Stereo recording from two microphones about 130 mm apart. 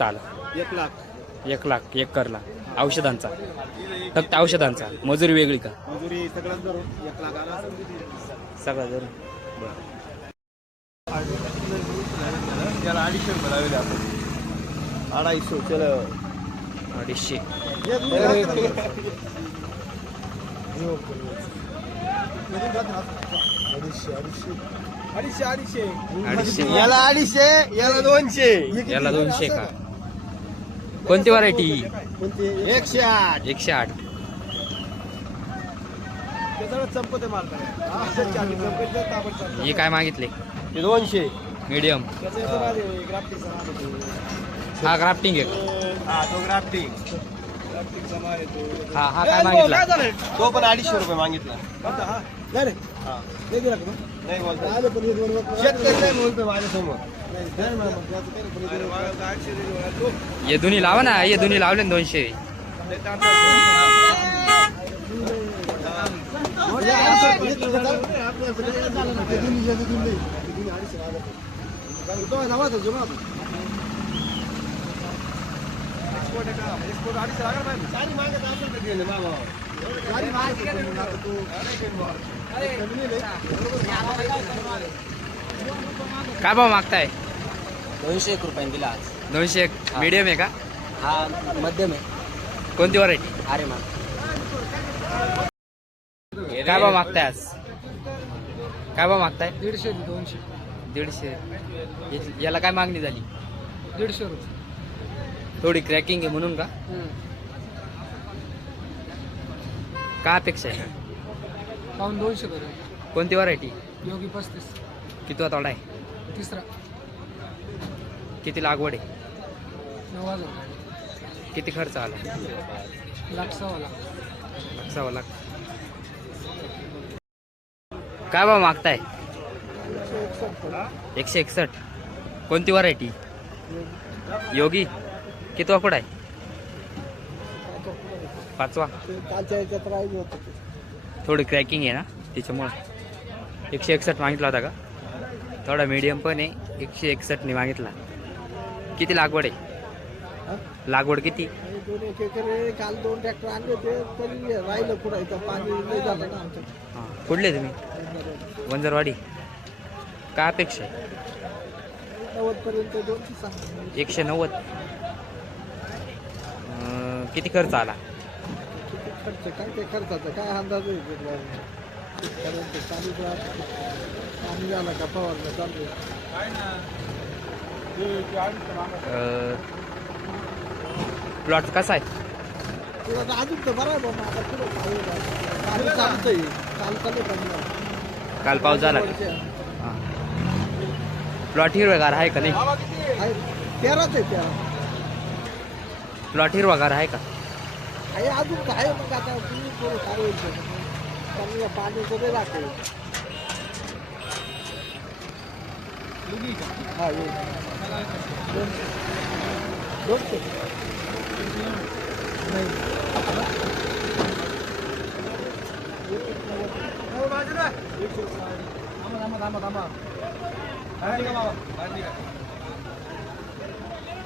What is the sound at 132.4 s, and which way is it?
A man's voice, 5° right (ahead or behind).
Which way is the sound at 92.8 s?
10° right (ahead or behind).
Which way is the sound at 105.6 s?
20° right (ahead or behind).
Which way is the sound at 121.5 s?
20° right (ahead or behind).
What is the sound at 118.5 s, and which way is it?
Speech, 20° right (ahead or behind).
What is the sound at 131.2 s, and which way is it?
Speech, 20° right (ahead or behind).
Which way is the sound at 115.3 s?
25° right (ahead or behind).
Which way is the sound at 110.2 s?
20° right (ahead or behind).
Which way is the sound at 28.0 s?
Centre (ahead or behind).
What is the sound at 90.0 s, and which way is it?
A man's voice, 10° right (ahead or behind).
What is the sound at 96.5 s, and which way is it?
A man's voice, 15° right (ahead or behind).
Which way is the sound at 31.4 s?
15° left (ahead or behind).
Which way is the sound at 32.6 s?
35° right (ahead or behind).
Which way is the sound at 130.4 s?
15° right (ahead or behind).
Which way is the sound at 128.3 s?
5° right (ahead or behind).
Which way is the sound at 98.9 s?
30° right (ahead or behind).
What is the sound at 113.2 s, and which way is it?
Speech, 15° right (ahead or behind).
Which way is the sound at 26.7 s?
35° right (ahead or behind).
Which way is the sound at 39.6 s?
10° right (ahead or behind).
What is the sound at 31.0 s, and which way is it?
Speech, centre (ahead or behind).